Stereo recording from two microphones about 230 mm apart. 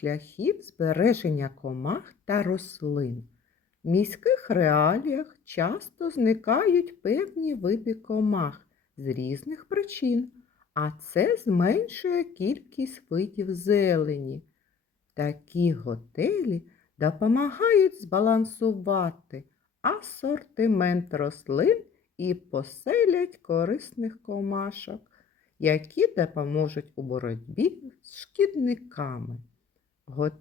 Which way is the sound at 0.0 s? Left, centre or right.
Centre.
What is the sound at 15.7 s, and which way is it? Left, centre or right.
Speech, left.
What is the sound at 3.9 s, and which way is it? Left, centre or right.
Speech, centre.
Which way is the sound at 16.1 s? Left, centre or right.
Centre.